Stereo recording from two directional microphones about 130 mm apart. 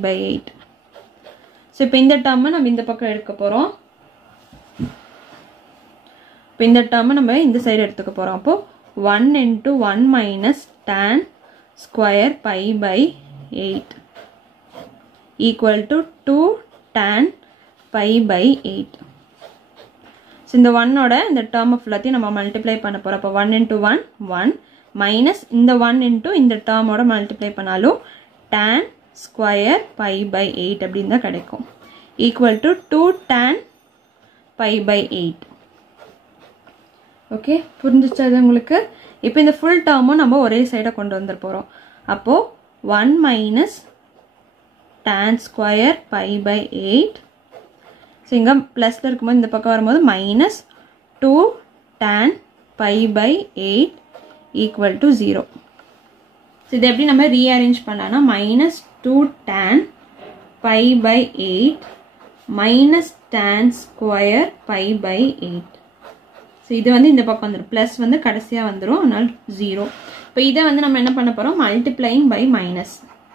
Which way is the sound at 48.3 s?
20° right (ahead or behind).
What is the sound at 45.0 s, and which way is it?
Speech, 25° right (ahead or behind).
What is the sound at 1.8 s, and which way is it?
Speech, 25° right (ahead or behind).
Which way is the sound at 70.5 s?
15° right (ahead or behind).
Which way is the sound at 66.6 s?
15° right (ahead or behind).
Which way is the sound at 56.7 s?
15° right (ahead or behind).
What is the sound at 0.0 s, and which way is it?
Speech, 20° right (ahead or behind).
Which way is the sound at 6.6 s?
25° right (ahead or behind).